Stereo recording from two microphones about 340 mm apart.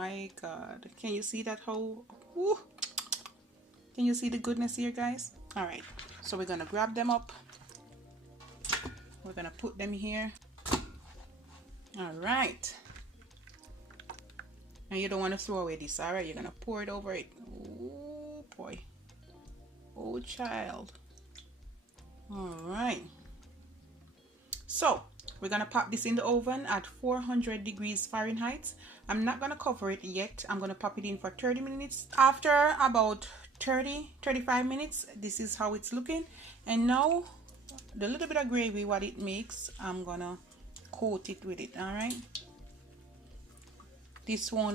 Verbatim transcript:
My God, can you see that hole? Woo. Can you see the goodness here, guys? All right, so we're gonna grab them up. We're gonna put them here. All right. And you don't want to throw away this, all right? You're gonna pour it over it. Oh boy. Oh child. All right. So we're gonna pop this in the oven at four hundred degrees Fahrenheit. I'm not gonna cover it yet. I'm gonna pop it in for thirty minutes. After about thirty, thirty-five minutes, this is how it's looking. And now the little bit of gravy what it makes, I'm gonna coat it with it. All right, this won't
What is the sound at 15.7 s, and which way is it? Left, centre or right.
Speech, right.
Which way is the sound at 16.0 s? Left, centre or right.
Centre.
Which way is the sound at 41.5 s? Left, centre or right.
Centre.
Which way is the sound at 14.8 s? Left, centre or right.
Centre.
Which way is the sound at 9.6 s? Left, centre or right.
Centre.